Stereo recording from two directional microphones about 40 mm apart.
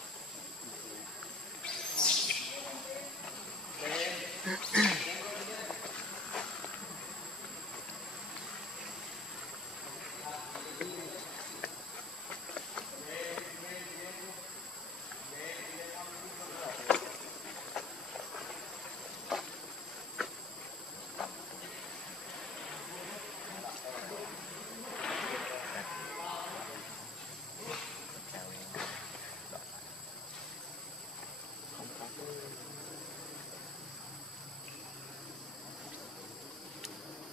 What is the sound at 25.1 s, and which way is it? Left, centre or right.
Vehicle, centre.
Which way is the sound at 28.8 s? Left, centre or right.
Left.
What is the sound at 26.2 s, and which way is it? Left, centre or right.
Music, centre.